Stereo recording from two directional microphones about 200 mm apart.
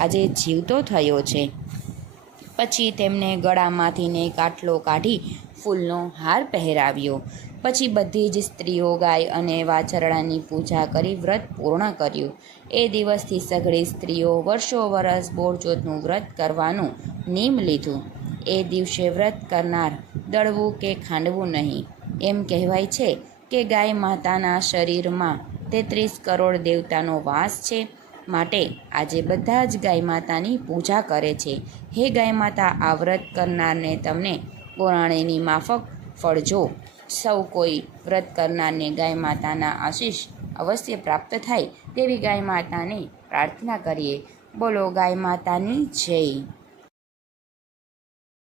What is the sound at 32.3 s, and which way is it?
A woman's voice, 30° right (ahead or behind).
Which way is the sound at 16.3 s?
20° right (ahead or behind).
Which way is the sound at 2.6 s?
30° right (ahead or behind).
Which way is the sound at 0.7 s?
35° right (ahead or behind).